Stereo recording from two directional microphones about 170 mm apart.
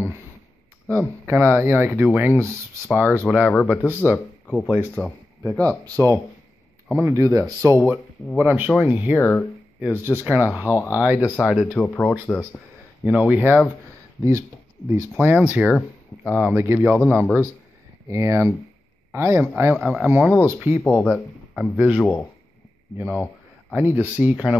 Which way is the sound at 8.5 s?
10° right (ahead or behind).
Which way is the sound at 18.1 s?
15° right (ahead or behind).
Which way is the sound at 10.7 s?
15° left (ahead or behind).